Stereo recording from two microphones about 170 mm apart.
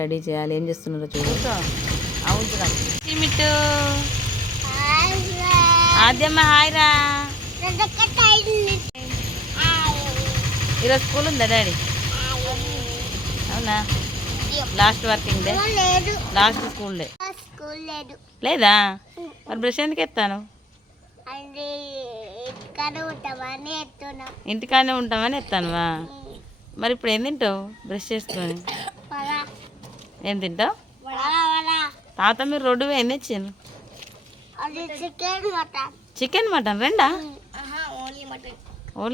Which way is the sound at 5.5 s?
25° right (ahead or behind).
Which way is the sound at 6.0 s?
Centre (ahead or behind).